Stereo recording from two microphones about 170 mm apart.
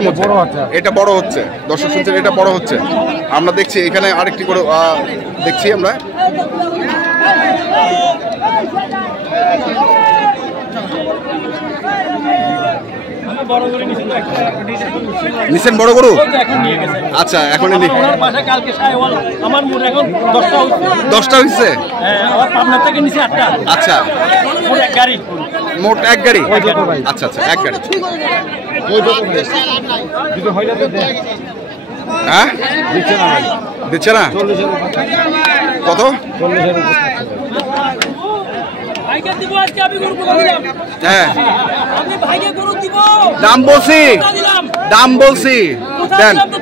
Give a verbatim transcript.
এটা বড় হচ্ছে, দর্শক শুনছেন এটা বড় হচ্ছে। আমরা দেখছি এখানে আরেকটি করে দেখছি আমরা। নিছেন বড় গরু? আচ্ছা, এখন দশটা হচ্ছে। আচ্ছা, মোট এক গাড়ি। আচ্ছা আচ্ছা, এক গাড়ি। হ্যাঁ, দিচ্ছে না কত? হ্যাঁ, দাম বলছি, দাম বলছি দেন।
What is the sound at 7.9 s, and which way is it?
Run, 40° left (ahead or behind).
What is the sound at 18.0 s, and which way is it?
Speech, 30° left (ahead or behind).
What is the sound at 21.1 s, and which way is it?
A man's voice, centre (ahead or behind).